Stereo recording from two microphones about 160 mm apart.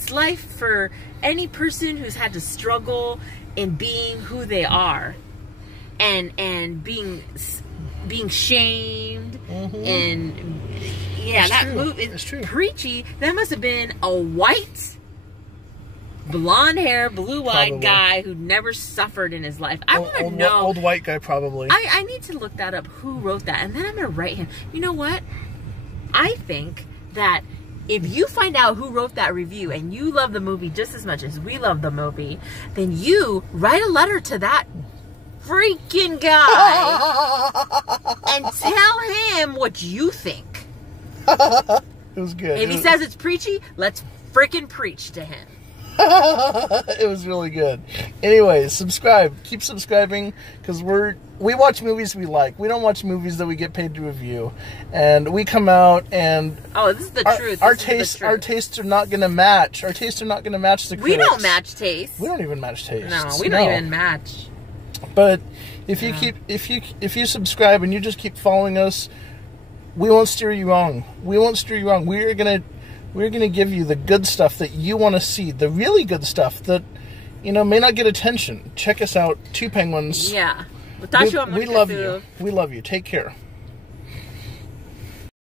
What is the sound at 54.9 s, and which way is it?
Speech, 25° right (ahead or behind).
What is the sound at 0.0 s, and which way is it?
A woman's voice, 20° left (ahead or behind).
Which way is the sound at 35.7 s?
Centre (ahead or behind).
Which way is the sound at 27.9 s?
20° left (ahead or behind).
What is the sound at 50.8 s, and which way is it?
Speech, 20° right (ahead or behind).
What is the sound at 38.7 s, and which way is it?
Speech, 25° left (ahead or behind).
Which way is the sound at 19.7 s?
40° left (ahead or behind).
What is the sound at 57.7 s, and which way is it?
Speech, 25° right (ahead or behind).